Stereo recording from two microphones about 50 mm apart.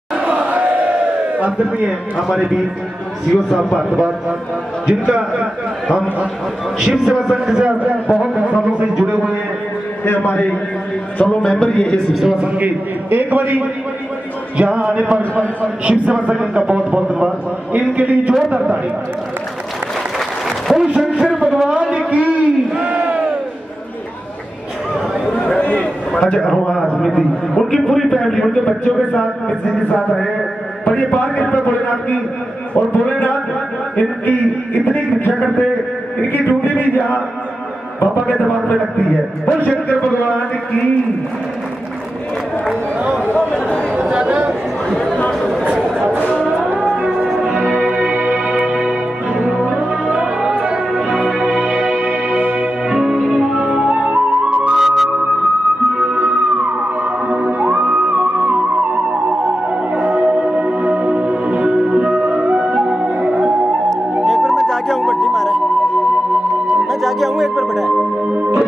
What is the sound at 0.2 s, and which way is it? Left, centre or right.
Crowd, right.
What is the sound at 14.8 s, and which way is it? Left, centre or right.
Speech, right.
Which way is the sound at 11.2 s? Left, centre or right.
Centre.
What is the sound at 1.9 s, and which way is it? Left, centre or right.
A man's voice, centre.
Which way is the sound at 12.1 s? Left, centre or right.
Centre.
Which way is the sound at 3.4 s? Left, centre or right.
Centre.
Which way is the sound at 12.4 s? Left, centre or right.
Right.